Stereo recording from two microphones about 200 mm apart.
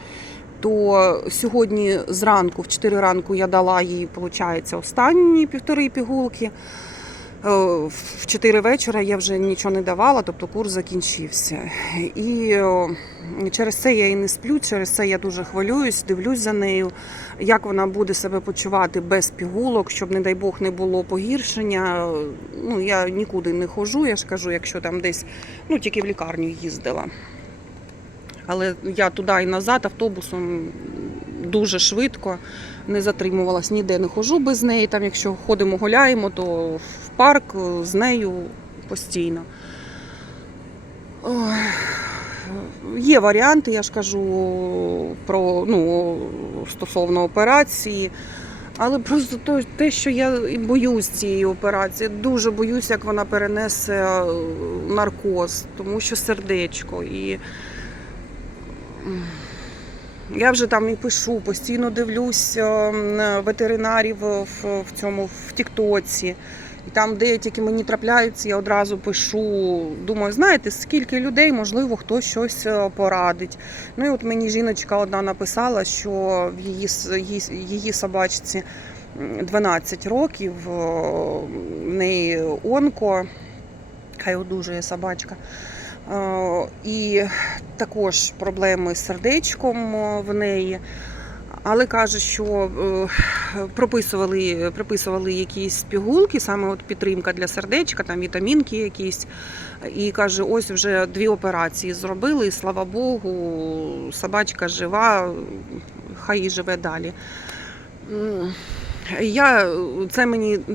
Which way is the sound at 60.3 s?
5° right (ahead or behind).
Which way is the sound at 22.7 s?
15° left (ahead or behind).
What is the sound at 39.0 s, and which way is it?
Speech, centre (ahead or behind).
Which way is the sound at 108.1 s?
Centre (ahead or behind).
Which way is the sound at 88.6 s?
15° right (ahead or behind).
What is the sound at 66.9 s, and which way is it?
Speech, 15° right (ahead or behind).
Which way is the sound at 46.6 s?
10° right (ahead or behind).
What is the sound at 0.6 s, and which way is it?
Speech, 20° left (ahead or behind).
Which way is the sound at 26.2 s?
5° right (ahead or behind).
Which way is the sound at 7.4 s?
15° left (ahead or behind).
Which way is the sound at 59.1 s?
5° right (ahead or behind).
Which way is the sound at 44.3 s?
15° right (ahead or behind).